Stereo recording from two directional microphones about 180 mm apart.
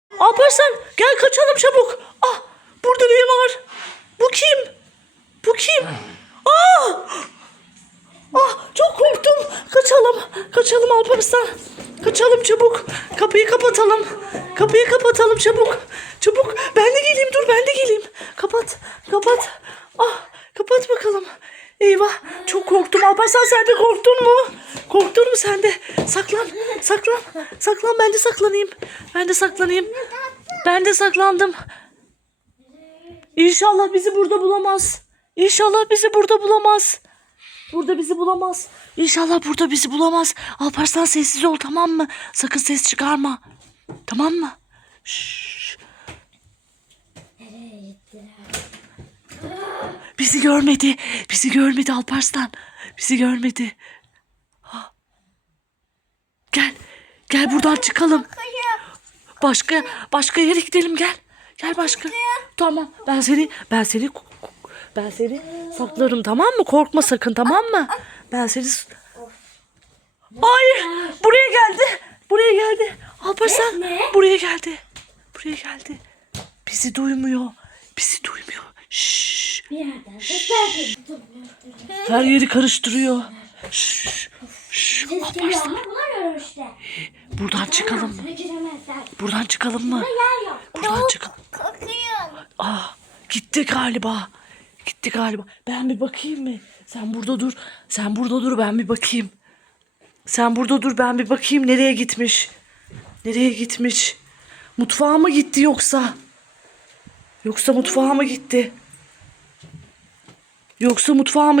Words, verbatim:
Alparslan gel kaçalım çabuk. Ah, burada biri var. Bu kim? Bu kim? Ah! Ah, çok korktum. Kaçalım. Kaçalım Alparslan. Kaçalım çabuk. Kapıyı kapatalım. Kapıyı kapatalım çabuk. Çabuk. Ben de geleyim. Dur ben de geleyim. Kapat. Kapat. Ah, kapat bakalım. Eyvah. Çok korktum. Alparslan sen de korktun mu? Korktun mu sen de? Saklan. Saklan. Saklan. Ben de saklanayım. Ben de saklanayım. Ben de saklandım. İnşallah bizi burada bulamaz. İnşallah bizi burada bulamaz. Burada bizi bulamaz. İnşallah burada bizi bulamaz. Alparslan sessiz ol, tamam mı? Sakın ses çıkarma. Tamam mı? Şşş. Bizi görmedi. Bizi görmedi Alparslan. Bizi görmedi. Ha. Gel. Gel buradan çıkalım. Başka başka yere gidelim, gel. Gel başka. Tamam. Ben seni ben seni ben seni saklarım, tamam mı? Korkma sakın, tamam mı? Ben seni Hayır. Buraya geldi. Buraya geldi. Alparslan buraya geldi. Buraya geldi. Bizi duymuyor. Bizi duymuyor. Şşş. Şşş. Her yeri karıştırıyor. Şşş. Şşş. Alparslan. Buradan çıkalım mı? Buradan çıkalım mı? Buradan çıkalım. Ah, gitti galiba. Gitti galiba. Ben bir bakayım mı? Sen burada dur. Sen burada dur, ben bir bakayım. Sen burada dur, ben bir bakayım nereye gitmiş. Nereye gitmiş? Mutfağa mı gitti yoksa? Yoksa mutfağa mı gitti? Yoksa mutfağa mı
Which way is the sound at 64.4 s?
5° right (ahead or behind).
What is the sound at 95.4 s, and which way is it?
Speech, 30° left (ahead or behind).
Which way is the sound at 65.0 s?
35° right (ahead or behind).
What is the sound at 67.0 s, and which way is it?
Speech, 10° right (ahead or behind).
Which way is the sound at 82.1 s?
10° right (ahead or behind).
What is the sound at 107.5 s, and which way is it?
Speech, 15° right (ahead or behind).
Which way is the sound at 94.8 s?
10° right (ahead or behind).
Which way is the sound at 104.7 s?
20° right (ahead or behind).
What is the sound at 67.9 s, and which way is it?
A woman's voice, 10° left (ahead or behind).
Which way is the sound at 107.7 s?
Centre (ahead or behind).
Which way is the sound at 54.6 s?
15° right (ahead or behind).